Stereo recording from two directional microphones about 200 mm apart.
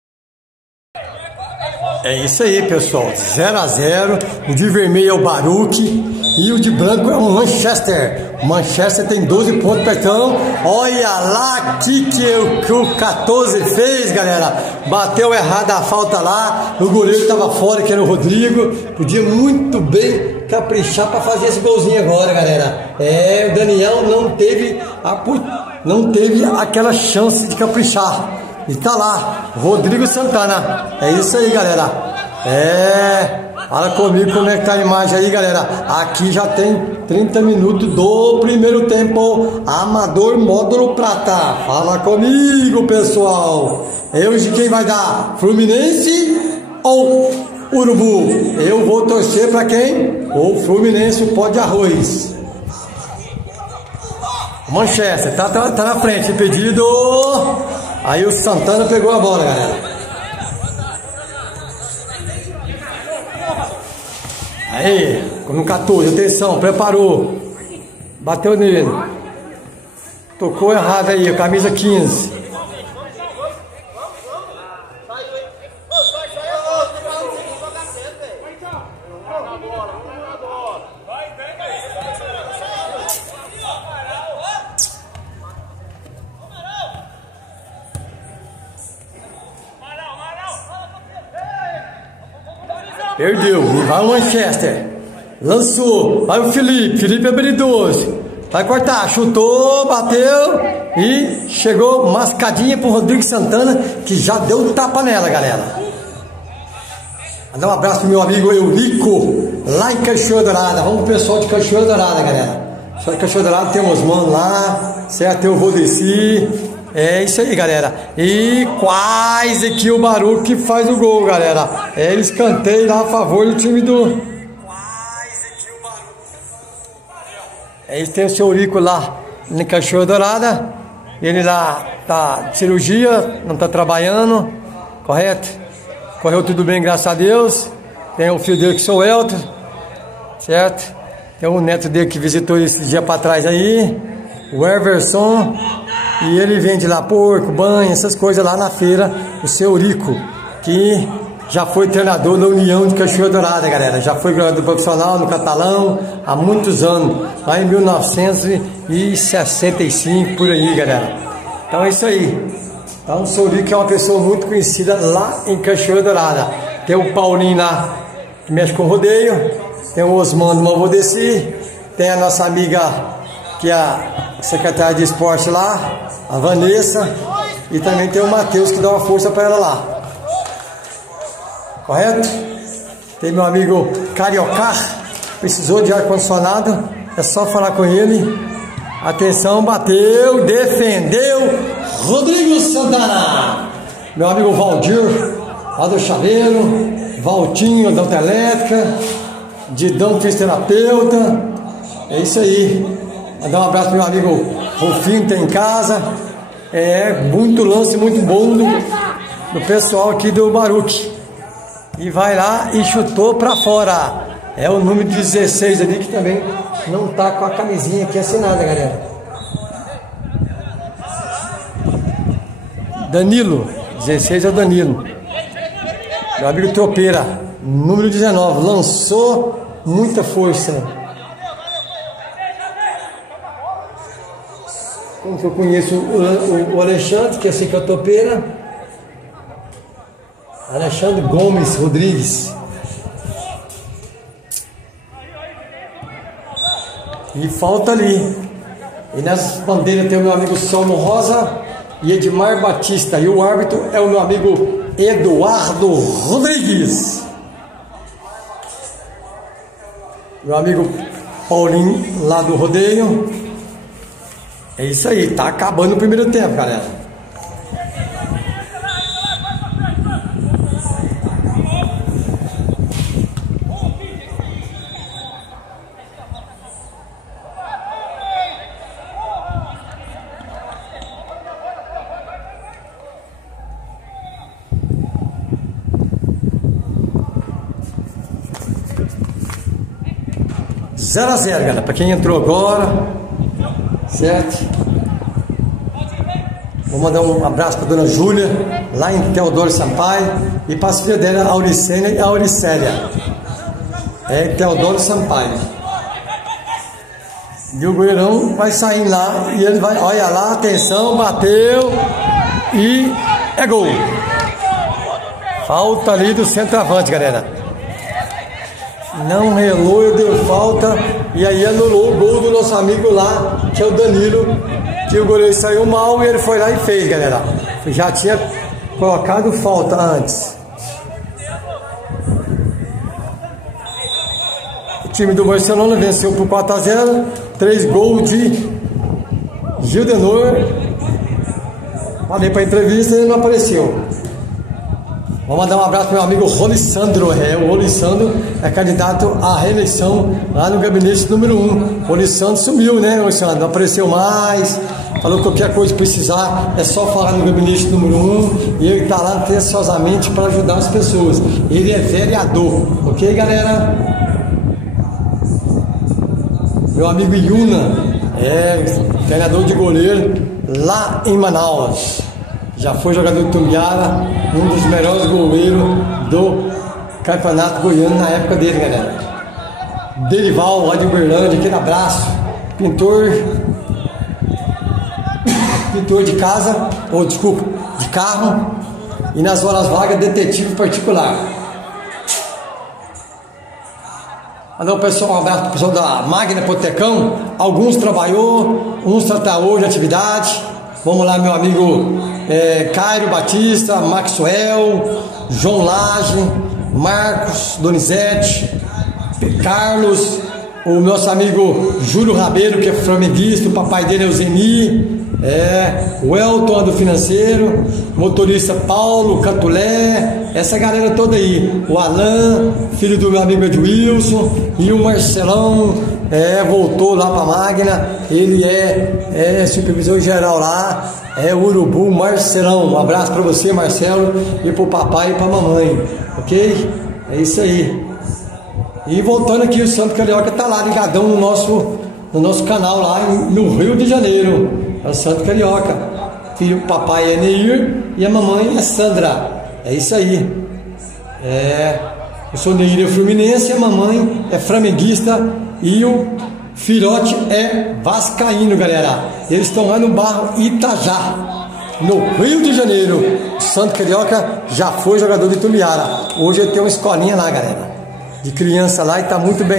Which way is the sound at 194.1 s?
25° right (ahead or behind).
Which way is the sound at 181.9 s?
15° right (ahead or behind).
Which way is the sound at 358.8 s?
20° right (ahead or behind).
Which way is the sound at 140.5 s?
5° left (ahead or behind).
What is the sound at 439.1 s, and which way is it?
A man's voice, 30° right (ahead or behind).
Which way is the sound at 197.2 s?
25° right (ahead or behind).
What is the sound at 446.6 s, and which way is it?
A man's voice, 30° right (ahead or behind).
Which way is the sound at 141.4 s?
5° left (ahead or behind).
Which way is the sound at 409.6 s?
25° right (ahead or behind).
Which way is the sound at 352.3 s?
20° right (ahead or behind).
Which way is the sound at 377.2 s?
20° right (ahead or behind).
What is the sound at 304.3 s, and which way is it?
A man's voice, 20° right (ahead or behind).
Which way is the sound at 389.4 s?
20° right (ahead or behind).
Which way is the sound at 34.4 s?
15° right (ahead or behind).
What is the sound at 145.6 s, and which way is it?
Speech, 50° right (ahead or behind).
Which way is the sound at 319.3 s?
10° right (ahead or behind).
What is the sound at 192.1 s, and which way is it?
Speech, 25° right (ahead or behind).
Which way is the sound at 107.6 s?
15° right (ahead or behind).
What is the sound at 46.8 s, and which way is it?
Music, 20° right (ahead or behind).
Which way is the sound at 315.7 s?
10° right (ahead or behind).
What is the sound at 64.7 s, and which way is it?
A man's voice, 5° right (ahead or behind).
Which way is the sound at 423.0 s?
30° right (ahead or behind).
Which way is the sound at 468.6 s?
15° right (ahead or behind).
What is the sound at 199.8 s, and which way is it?
Speech, 20° right (ahead or behind).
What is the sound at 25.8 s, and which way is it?
A man's voice, 25° right (ahead or behind).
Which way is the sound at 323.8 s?
20° right (ahead or behind).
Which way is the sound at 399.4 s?
25° right (ahead or behind).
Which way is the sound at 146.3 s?
15° right (ahead or behind).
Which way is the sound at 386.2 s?
20° right (ahead or behind).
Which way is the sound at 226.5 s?
15° right (ahead or behind).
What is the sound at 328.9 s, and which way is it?
A man's voice, 10° right (ahead or behind).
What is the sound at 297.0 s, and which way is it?
A man's voice, 15° right (ahead or behind).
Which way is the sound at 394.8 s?
25° right (ahead or behind).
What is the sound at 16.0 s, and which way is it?
A man's voice, 10° right (ahead or behind).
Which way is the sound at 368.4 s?
20° right (ahead or behind).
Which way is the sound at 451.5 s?
30° right (ahead or behind).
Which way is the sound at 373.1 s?
25° right (ahead or behind).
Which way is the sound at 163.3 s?
15° right (ahead or behind).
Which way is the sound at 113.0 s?
20° right (ahead or behind).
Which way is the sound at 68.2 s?
10° right (ahead or behind).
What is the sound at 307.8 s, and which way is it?
A man's voice, 15° right (ahead or behind).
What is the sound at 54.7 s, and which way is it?
A man's voice, 10° right (ahead or behind).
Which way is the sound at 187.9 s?
10° right (ahead or behind).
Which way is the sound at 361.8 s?
25° right (ahead or behind).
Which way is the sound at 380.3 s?
25° right (ahead or behind).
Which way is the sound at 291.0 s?
15° right (ahead or behind).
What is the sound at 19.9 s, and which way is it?
A man's voice, 30° right (ahead or behind).